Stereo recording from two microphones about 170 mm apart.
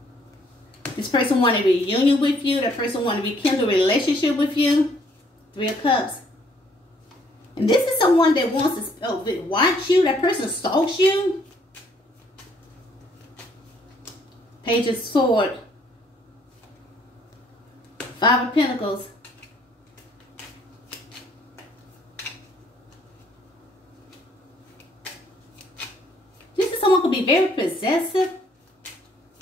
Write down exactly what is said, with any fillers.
This person want a reunion with you. That person want to rekindle a relationship with you. Three of Cups. And this is someone that wants to oh, watch you. That person stalks you. Page of Swords. Five of Pentacles. This is someone who could be very possessive.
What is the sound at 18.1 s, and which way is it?
A woman's voice, 30° left (ahead or behind).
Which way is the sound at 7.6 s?
30° left (ahead or behind).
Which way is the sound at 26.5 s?
30° left (ahead or behind).